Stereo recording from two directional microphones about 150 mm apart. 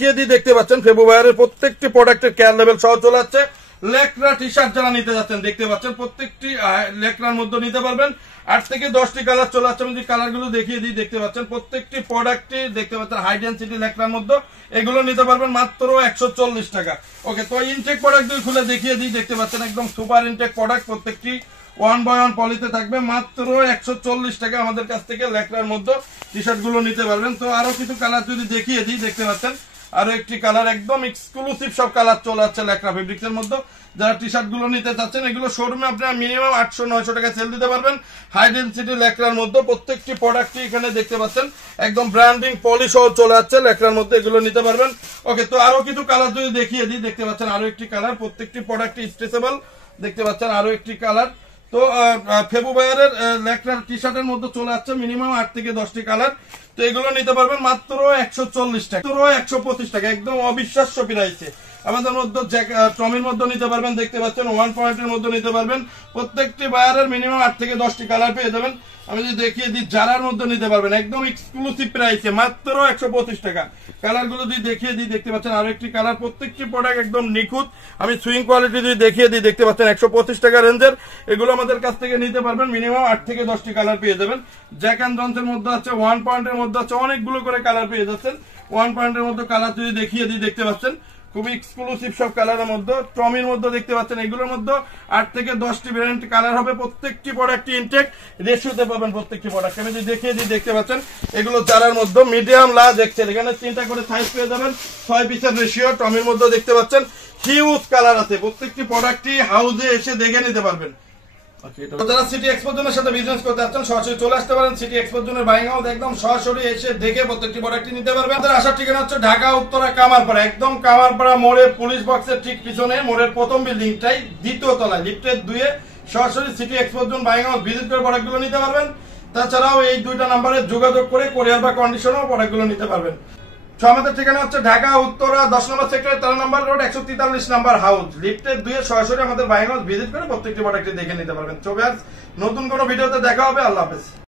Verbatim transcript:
দিয়ে দেখতে পাচ্ছেন ফেব্রুয়ারির প্রত্যেকটি প্রোডাক্টের কেয়ার লেভেল সহ চলে যাচ্ছে। লেকরা টি শার্ট যারা নিতে যাচ্ছেন দেখতে পাচ্ছেন প্রত্যেকটি লেকরার মধ্যে নিতে পারবেন। আট থেকে দশটি কালার চলে আসছে, আমি যদি কালার গুলো দেখিয়ে দিই দেখতে পাচ্ছেন প্রত্যেকটি প্রোডাক্টটি দেখতে পাচ্ছেন হাই ডেন্সিটি লেকরার মধ্যে, এগুলো নিতে পারবেন মাত্র একশো চল্লিশ টাকা। ওকে, তো ইনটেক প্রোডাক্ট গুলো খুলে দেখিয়ে দিই দেখতে পাচ্ছেন একদম সুপার ইনটেক প্রোডাক্ট, প্রত্যেকটি ওয়ান বাই ওয়ান পলিতে থাকবে মাত্র একশো চল্লিশ টাকা। আমাদের কাছ থেকে লেকরার মধ্যে টি শার্ট গুলো নিতে পারবেন। তো আরো কিছু কালার যদি দেখিয়ে দিই দেখতে পাচ্ছেন আরো একটি কালার একদম এক্সক্লুসিভ সব কালার চলে যাচ্ছে লেকরা ফেব্রিক্স এর মধ্যে। যারা টি শার্ট গুলো নিতে চাচ্ছেন এগুলো শোরুমে আপনারা মিনিমাম আটশো নয়শো টাকা সেল দিতে পারবেন হাই ডেন্সিটি লেকরার মধ্যে। প্রত্যেকটি প্রোডাক্টই এখানে দেখতে পাচ্ছেন একদম ব্র্যান্ডিং পলি সহ চলে যাচ্ছে লেকরার মধ্যে, এগুলো নিতে পারবেন। ওকে, তো আরো কিছু কালার যদি দেখিয়ে দিই দেখতে পাচ্ছেন আরো একটি কালার, প্রত্যেকটি প্রোডাক্টই স্ট্রেচেবল দেখতে পাচ্ছেন আরো একটি কালার। তো ফেব্রুয়ারির লেকরার টি শার্টের মধ্যে চলে আসছে মিনিমাম আট থেকে দশটি কালার, তো এগুলো নিতে পারবেন মাত্র একশো চল্লিশ টাকা, একশো পঁচিশ টাকা, একদম অবিশ্বাস্য প্রাইসে। আমাদের মধ্যে টমির মধ্যে নিতে পারবেন দেখতে পাচ্ছেন ওয়ান পয়েন্টের মধ্যে নিতে পারবেন। প্রত্যেকটি বায়ারের মিনিমাম আট থেকে দশটি কালার পেয়ে যাবেন। আমি যদি দেখিয়ে দিই জারার মধ্যে নিতে পারবেন একদম এক্সক্লুসিভ প্রাইসে মাত্র একশো পঁচিশ টাকা। কালার গুলো যদি দেখিয়ে দিই দেখতে পাচ্ছেন আরো একটি কালার, প্রত্যেকটি প্রোডাক্ট একদম নিখুঁত। আমি সুইং কোয়ালিটি যদি দেখিয়ে দিই দেখতে পাচ্ছেন একশো পঁচিশ টাকা রেঞ্জের, এগুলো আমাদের কাছ থেকে নিতে পারবেন মিনিমাম আট থেকে দশটি কালার পেয়ে যাবেন। জ্যাক অ্যান্ড জনসের মধ্যে আছে, ওয়ান পয়েন্টের মধ্যে আছে, অনেকগুলো করে কালার পেয়ে যাচ্ছেন। ওয়ান পয়েন্টের মধ্যে কালার যদি দেখিয়ে দিই দেখতে পাচ্ছেন খুবই এক্সক্লুসিভ সব কালারের মধ্যে। টমির মধ্যে দেখতে পাচ্ছেন এগুলোর মধ্যে আট থেকে দশটি ভ্যারিয়েন্ট কালার হবে, প্রত্যেকটি প্রোডাক্টই ইনটেক রেশিওতে পাবেন প্রত্যেকটি প্রোডাক্ট। আমি যদি দেখিয়ে দিই দেখতে পাচ্ছেন এগুলো জারার মধ্যে মিডিয়াম লার্জ এক্সেল, এখানে তিনটা করে সাইজ পেয়ে যাবেন, ছয় পিসের রেশিও। টমির মধ্যে দেখতে পাচ্ছেন হিউজ কালার আছে, প্রত্যেকটি প্রোডাক্টই হাউজে এসে দেখে নিতে পারবেন। যারা সিটি এক্সপো জোনের সাথে বিজনেস করতে যাচ্ছেন সরাসরি চলে আসতে পারেন সিটি এক্সপো জোনের বাইং হাউস, একদম সরাসরি এসে দেখে প্রত্যেকটি প্রোডাক্টই নিতে পারবেন। আমাদের আসার ঠিকানা হচ্ছে ঢাকা উত্তরা কামারপাড়া, একদম কামারপাড়া মোড়ে পুলিশ বক্সের ঠিক পিছনে মোড়ের প্রথম বিল্ডিংটাই দ্বিতীয় তলায় লিফটের দুয়ে সরাসরি city expo zone buying house visit করে প্রোডাক্টগুলো নিতে পারবেন। তাছাড়াও এই দুইটা নাম্বারে যোগাযোগ করে কোরিয়ার বা কন্ডিশনেও প্রোডাক্টগুলো নিতে পারবেন। আমাদের ঠিকানা হচ্ছে ঢাকা উত্তরা দশ নম্বর সেক্টরে তেরো নম্বর রোড একশো তেতাল্লিশ নম্বর হাউস লিফটের দুয়ে সরাসরি আমাদের বাইং হাউস ভিজিট করে প্রত্যেকটি প্রোডাক্টটি দেখে নিতে পারবেন। নতুন কোনো ভিডিওতে দেখা হবে, আল্লাহ হাফেজ।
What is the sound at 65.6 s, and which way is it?
Speech, 40° right (ahead or behind).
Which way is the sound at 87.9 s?
15° right (ahead or behind).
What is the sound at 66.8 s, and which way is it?
Speech, centre (ahead or behind).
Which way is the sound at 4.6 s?
10° right (ahead or behind).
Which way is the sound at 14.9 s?
Centre (ahead or behind).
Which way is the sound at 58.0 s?
25° right (ahead or behind).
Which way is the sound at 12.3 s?
Centre (ahead or behind).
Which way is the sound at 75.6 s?
10° right (ahead or behind).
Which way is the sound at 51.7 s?
10° right (ahead or behind).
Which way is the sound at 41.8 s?
30° right (ahead or behind).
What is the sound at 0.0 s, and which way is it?
Speech, 15° right (ahead or behind).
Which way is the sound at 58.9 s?
Centre (ahead or behind).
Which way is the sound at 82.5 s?
15° right (ahead or behind).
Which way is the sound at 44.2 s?
30° right (ahead or behind).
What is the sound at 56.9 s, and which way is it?
A man's voice, 10° right (ahead or behind).